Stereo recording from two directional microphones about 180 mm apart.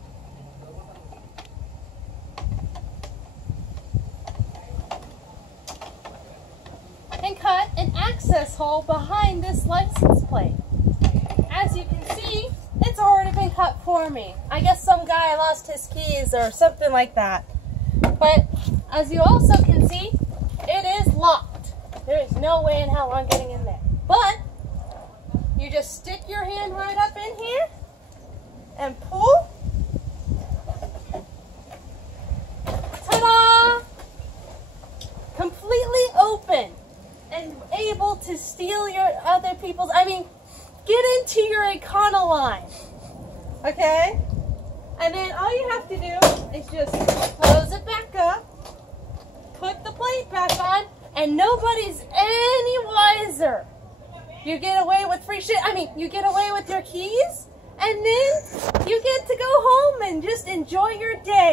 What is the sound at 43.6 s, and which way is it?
Speech, 10° right (ahead or behind).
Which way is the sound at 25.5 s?
Centre (ahead or behind).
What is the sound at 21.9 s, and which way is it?
Speech, 5° right (ahead or behind).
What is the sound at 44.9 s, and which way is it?
A woman's voice, centre (ahead or behind).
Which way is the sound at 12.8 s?
Centre (ahead or behind).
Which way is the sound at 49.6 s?
5° left (ahead or behind).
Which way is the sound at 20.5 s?
5° right (ahead or behind).